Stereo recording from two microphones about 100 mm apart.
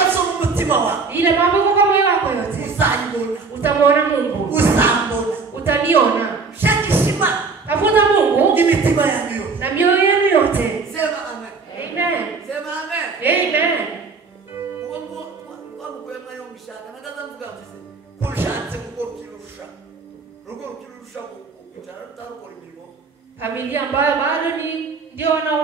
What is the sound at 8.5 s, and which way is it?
A woman's voice, 20° right (ahead or behind).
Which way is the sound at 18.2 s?
20° right (ahead or behind).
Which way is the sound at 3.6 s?
20° right (ahead or behind).